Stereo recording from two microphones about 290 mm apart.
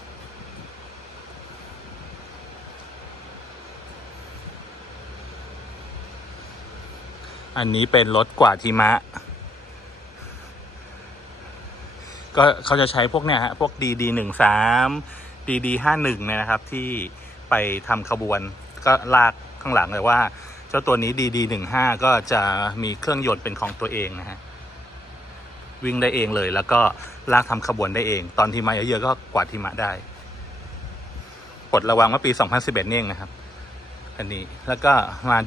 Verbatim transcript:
อันนี้เป็นรถกวาดหิมะก็เขาจะใช้พวกเนี้ยฮะพวก ดี ดี หนึ่งสาม ดี ดี ห้าสิบเอ็ด เนี่ยนะครับที่ไปทำขบวนก็ลากข้างหลังเลยว่าเจ้าตัวนี้ ดี ดี หนึ่งห้า ก็จะมีเครื่องยนต์เป็นของตัวเองนะฮะวิ่งได้เองเลยแล้วก็ลากทำขบวนได้เองตอนที่มาเยอะๆก็กวาดหิมะได้ปลดระวางว่าปีสองพันสิบเอ็ดนี่เองนะครับอันนี้แล้วก็มา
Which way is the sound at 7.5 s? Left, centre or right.
Centre.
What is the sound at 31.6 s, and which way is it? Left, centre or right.
A man's voice, centre.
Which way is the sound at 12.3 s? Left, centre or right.
Centre.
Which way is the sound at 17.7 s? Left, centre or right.
Centre.